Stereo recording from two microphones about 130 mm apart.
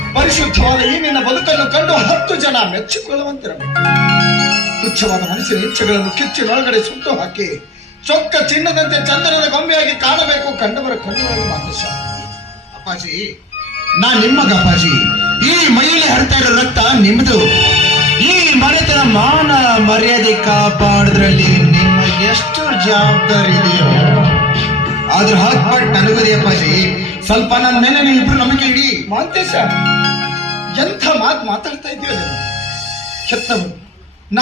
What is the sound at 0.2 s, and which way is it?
A man's voice, 55° right (ahead or behind).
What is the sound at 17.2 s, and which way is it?
Music, 55° right (ahead or behind).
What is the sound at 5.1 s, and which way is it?
Speech, 55° right (ahead or behind).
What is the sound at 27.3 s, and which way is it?
A man's voice, 55° right (ahead or behind).